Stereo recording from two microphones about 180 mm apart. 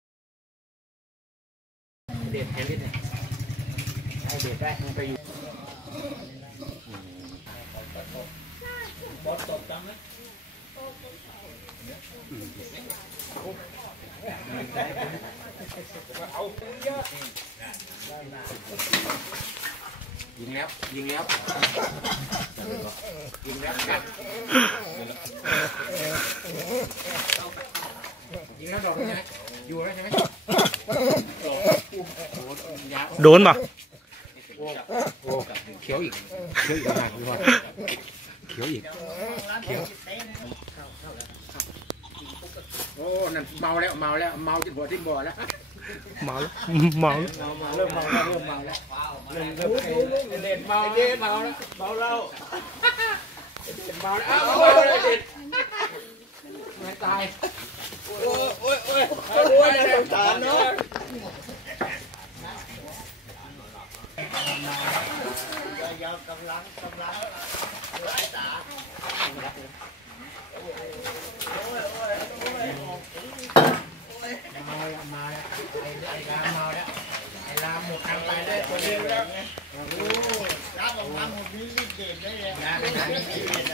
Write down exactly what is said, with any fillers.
เด็ดแค่นิดเนี่ยให้เด็ดได้มันไปอยู่บอสตบจังเลยเอาเยอะยิงแล้วยิงแล้วยิงแล้วกัดยิงแล้วดอกใช่ไหมอยู่แล้วใช่ไหมโดนป่ะโอ้เขียวอีกเขียวอีกขนาดนี้ว่าเขียวอีกเขียวโอ้นั่นเมาแล้วเมาแล้วเมาจนหัวที่บ่อแล้วเมาแล้วเมาเริ่มเมาแล้วเริ่มเมาแล้วเริ่มเริ่มเด็ดเมาเด็ดเมาแล้วเมาแล้วเด็ดเมาแล้วอ้าวเมาแล้วเด็ดไม่ตายโอ้ยโอ้ยโอ้ยโอ้ยสงสารเนาะยาวกำลังกำลังหลายตามาแล้วมาแล้วไอ้ไอ้ลามมาแล้วไอ้ลามหมดทางไปได้ตัวเดียวแล้วโอ้ลามออกมาหมดนี้รีบเด็ดได้เลย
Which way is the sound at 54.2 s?
20° left (ahead or behind).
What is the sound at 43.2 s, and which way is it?
Speech, 70° left (ahead or behind).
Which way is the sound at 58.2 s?
50° left (ahead or behind).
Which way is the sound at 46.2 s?
Centre (ahead or behind).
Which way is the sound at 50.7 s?
20° left (ahead or behind).